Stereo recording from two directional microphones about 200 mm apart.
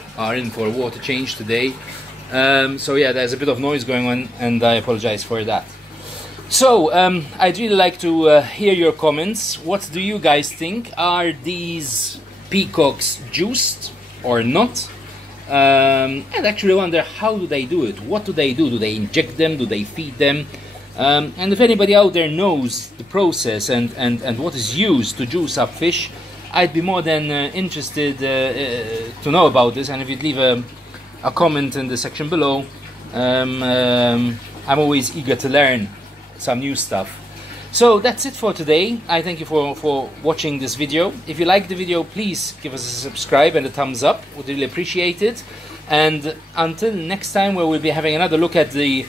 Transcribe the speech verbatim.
are in for a water change today. Um, so yeah, there's a bit of noise going on, and I apologize for that. So um, I'd really like to uh, hear your comments. What do you guys think? Are these peacocks juiced or not? Um, and actually wonder, how do they do it? What do they do? Do they inject them? Do they feed them? Um, and if anybody out there knows the process and, and, and what is used to juice up fish, I'd be more than uh, interested uh, uh, to know about this. And if you'd leave a, a comment in the section below, um, um, I'm always eager to learn some new stuff. So that's it for today. I thank you for, for watching this video. If you like the video, please give us a subscribe and a thumbs up. We'd really appreciate it. And until next time, where we'll be having another look at the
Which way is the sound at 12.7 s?
5° right (ahead or behind).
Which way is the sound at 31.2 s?
5° right (ahead or behind).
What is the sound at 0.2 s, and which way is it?
Speech, centre (ahead or behind).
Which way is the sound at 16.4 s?
5° right (ahead or behind).